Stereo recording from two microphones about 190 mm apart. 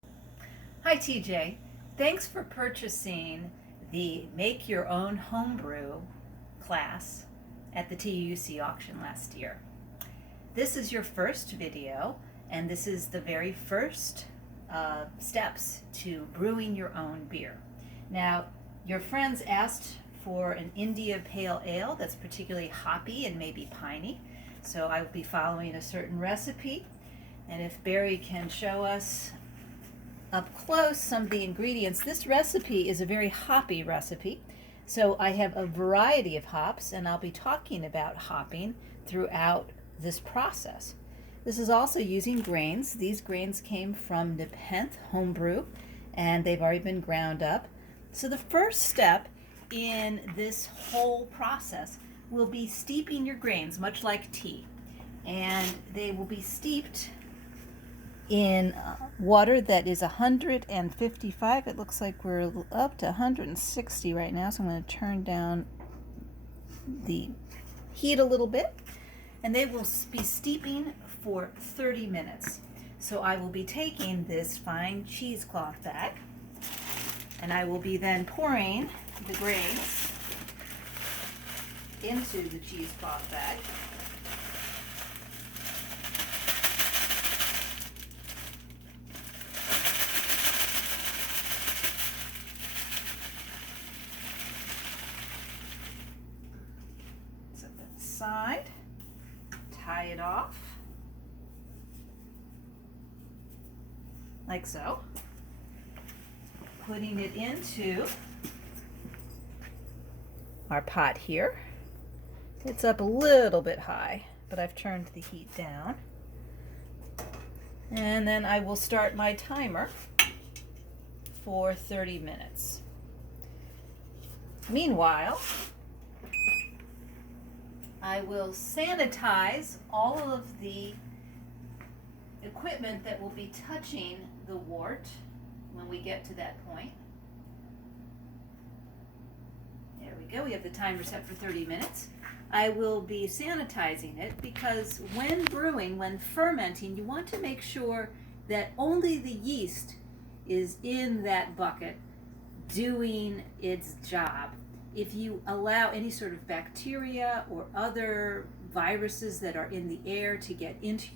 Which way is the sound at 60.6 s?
15° left (ahead or behind).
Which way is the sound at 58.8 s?
30° left (ahead or behind).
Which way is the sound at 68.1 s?
20° left (ahead or behind).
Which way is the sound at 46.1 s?
40° left (ahead or behind).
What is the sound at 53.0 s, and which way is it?
Speech, 10° left (ahead or behind).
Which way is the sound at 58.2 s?
15° left (ahead or behind).